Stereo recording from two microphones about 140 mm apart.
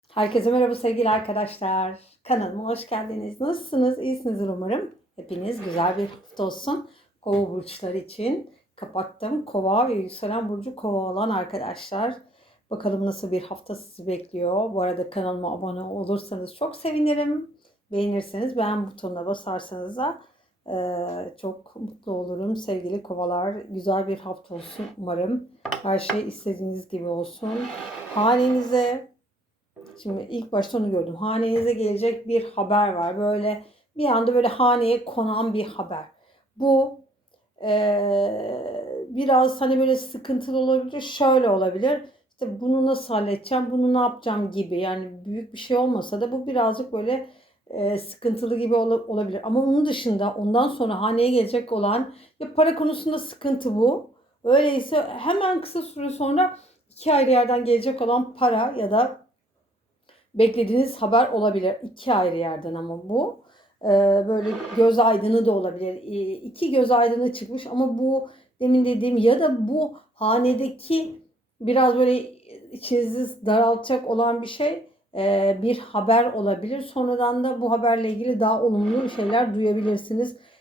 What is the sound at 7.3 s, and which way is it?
A woman's voice, 45° left (ahead or behind).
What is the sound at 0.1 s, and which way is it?
Speech, 40° left (ahead or behind).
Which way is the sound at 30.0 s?
35° left (ahead or behind).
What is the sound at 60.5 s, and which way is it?
A man's voice, 40° left (ahead or behind).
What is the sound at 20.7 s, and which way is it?
Speech, 40° left (ahead or behind).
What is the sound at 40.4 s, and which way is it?
Speech, 35° left (ahead or behind).